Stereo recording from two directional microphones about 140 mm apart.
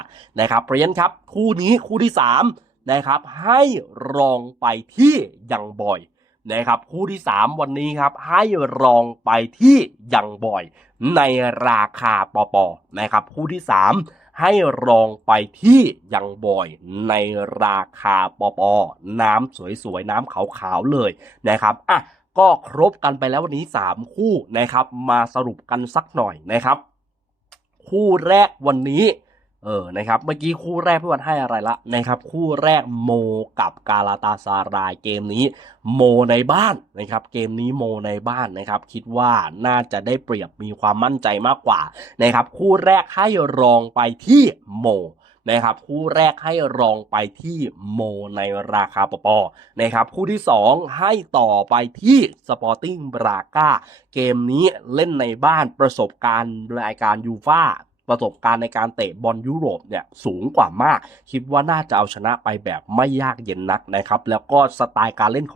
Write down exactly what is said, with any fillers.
นะครับเพราะฉะนั้นครับคู่นี้คู่ที่สามนะครับให้ลองไปที่ยังบอยนะครับคู่ที่สามวันนี้ครับให้ลองไปที่ยังบอยในราคาปปนะครับคู่ที่สามให้ลองไปที่ยังบอยในราคาปปน้ำสวยๆน้ำขาวๆเลยนะครับอ่ะก็ครบกันไปแล้ววันนี้สามคู่นะครับมาสรุปกันสักหน่อยนะครับคู่แรกวันนี้เออนะครับเมื่อกี้คู่แรกพี่วันให้อะไรละนะครับคู่แรกโมกับกาลาตาซารายเกมนี้โมในบ้านนะครับเกมนี้โมในบ้านนะครับคิดว่าน่าจะได้เปรียบมีความมั่นใจมากกว่านะครับคู่แรกให้รองไปที่โมนะครับคู่แรกให้รองไปที่โมในราคาปปนะครับคู่ที่สองให้ต่อไปที่สปอร์ติ้งบราก้าเกมนี้เล่นในบ้านประสบการณ์รายการยูฟ่าประสบการณ์ในการเตะบอลยุโรปเนี่ยสูงกว่ามากคิดว่าน่าจะเอาชนะไปแบบไม่ยากเย็นนักนะครับแล้วก็สไตล์การเล่นของ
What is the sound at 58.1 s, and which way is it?
Speech, 5° left (ahead or behind).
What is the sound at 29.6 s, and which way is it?
Speech, 10° right (ahead or behind).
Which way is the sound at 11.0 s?
15° right (ahead or behind).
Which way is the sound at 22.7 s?
10° right (ahead or behind).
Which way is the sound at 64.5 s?
20° right (ahead or behind).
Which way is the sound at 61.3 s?
25° right (ahead or behind).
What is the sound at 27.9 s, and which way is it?
Speech, 15° right (ahead or behind).